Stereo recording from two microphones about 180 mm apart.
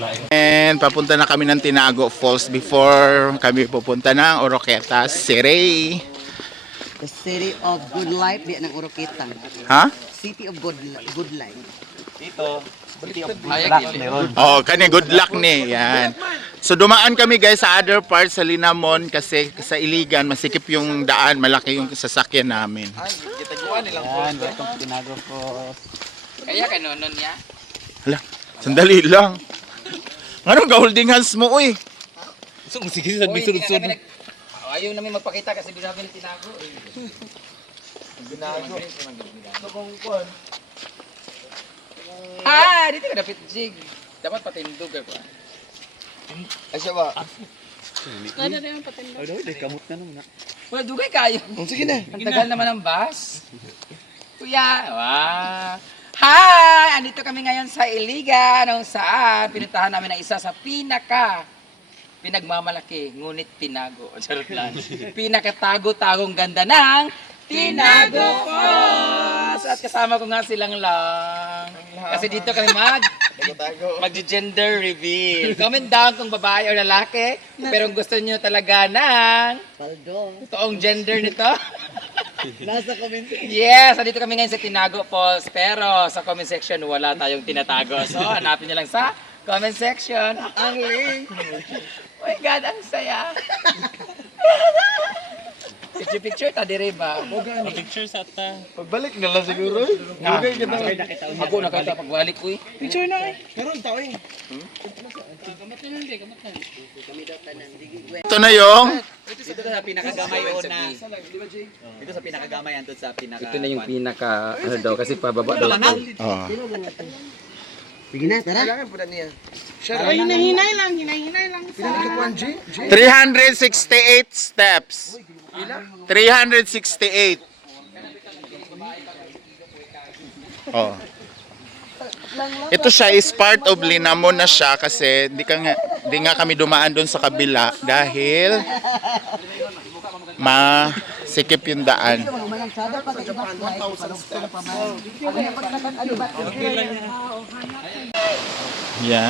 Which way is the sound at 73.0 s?
65° left (ahead or behind).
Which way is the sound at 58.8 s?
15° left (ahead or behind).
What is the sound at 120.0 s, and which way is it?
Speech, 85° left.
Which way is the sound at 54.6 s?
15° left (ahead or behind).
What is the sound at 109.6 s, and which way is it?
Speech, 35° right (ahead or behind).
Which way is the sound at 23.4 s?
10° left (ahead or behind).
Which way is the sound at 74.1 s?
40° left (ahead or behind).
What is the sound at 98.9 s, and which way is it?
A man's voice, 5° left (ahead or behind).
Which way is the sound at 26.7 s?
50° left (ahead or behind).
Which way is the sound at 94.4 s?
10° left (ahead or behind).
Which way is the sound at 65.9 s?
40° left (ahead or behind).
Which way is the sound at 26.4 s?
25° left (ahead or behind).